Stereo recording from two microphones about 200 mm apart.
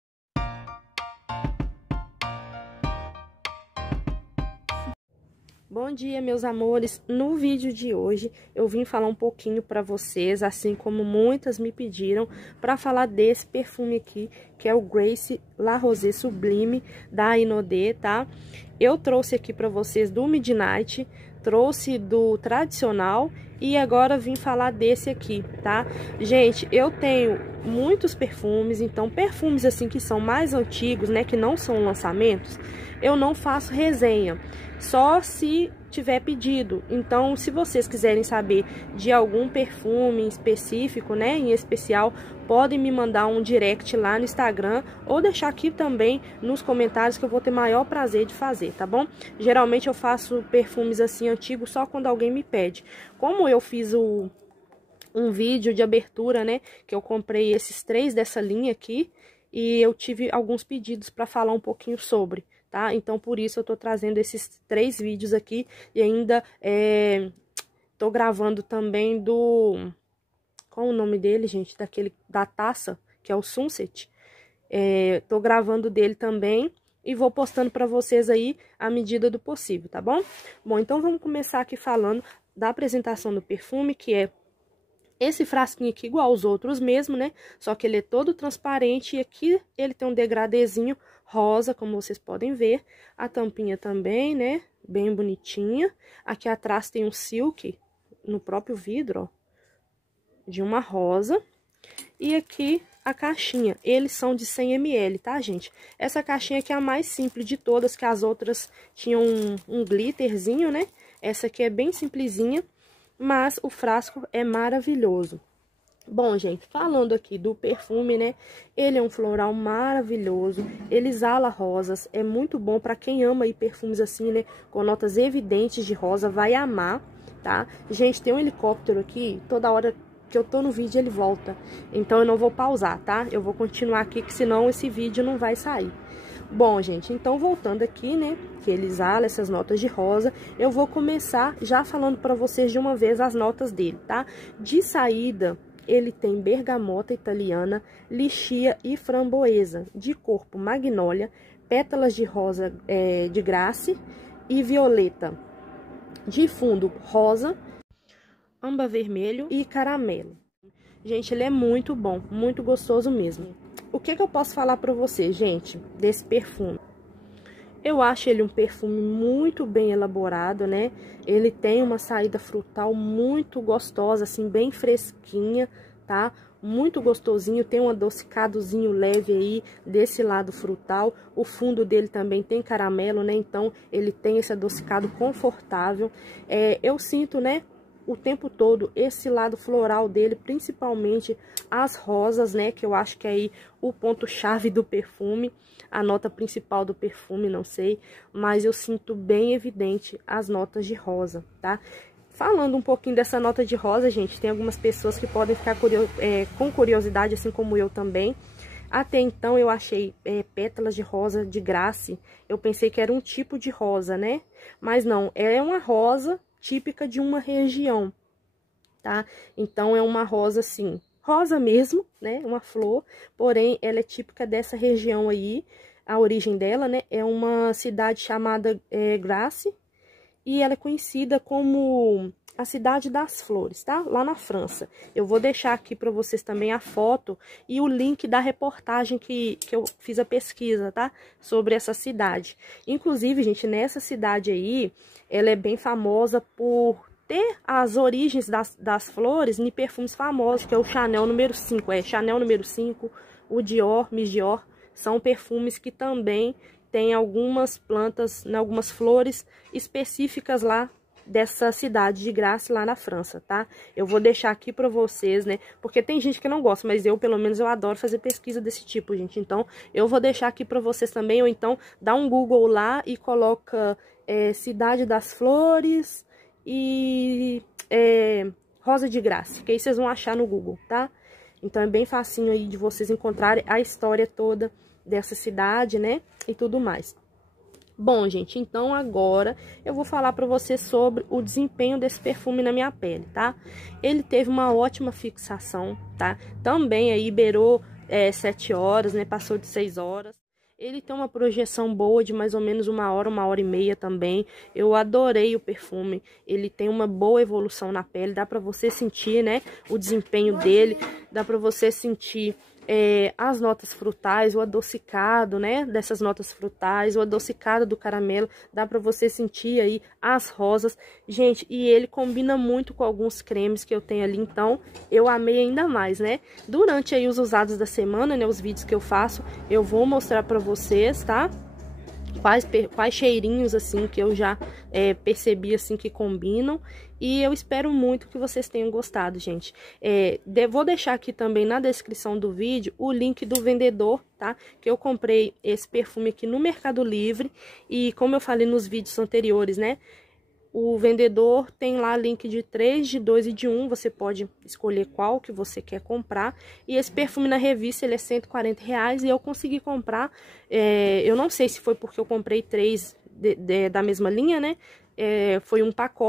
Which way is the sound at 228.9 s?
15° left (ahead or behind).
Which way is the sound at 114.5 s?
10° left (ahead or behind).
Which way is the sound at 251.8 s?
Centre (ahead or behind).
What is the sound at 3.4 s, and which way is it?
Music, centre (ahead or behind).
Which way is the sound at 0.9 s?
Centre (ahead or behind).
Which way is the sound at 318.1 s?
15° left (ahead or behind).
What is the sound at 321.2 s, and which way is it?
Speech, 10° right (ahead or behind).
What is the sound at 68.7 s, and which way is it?
Speech, centre (ahead or behind).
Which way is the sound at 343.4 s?
Centre (ahead or behind).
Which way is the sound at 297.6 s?
5° left (ahead or behind).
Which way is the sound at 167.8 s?
5° left (ahead or behind).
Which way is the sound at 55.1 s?
10° left (ahead or behind).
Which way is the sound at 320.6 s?
Centre (ahead or behind).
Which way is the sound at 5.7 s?
5° left (ahead or behind).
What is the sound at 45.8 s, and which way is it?
Speech, centre (ahead or behind).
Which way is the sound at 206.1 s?
10° left (ahead or behind).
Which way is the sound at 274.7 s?
15° left (ahead or behind).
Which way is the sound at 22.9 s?
5° left (ahead or behind).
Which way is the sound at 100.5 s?
Centre (ahead or behind).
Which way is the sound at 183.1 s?
15° left (ahead or behind).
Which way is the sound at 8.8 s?
5° right (ahead or behind).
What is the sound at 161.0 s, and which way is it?
Speech, centre (ahead or behind).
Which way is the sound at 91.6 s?
Centre (ahead or behind).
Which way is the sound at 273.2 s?
15° left (ahead or behind).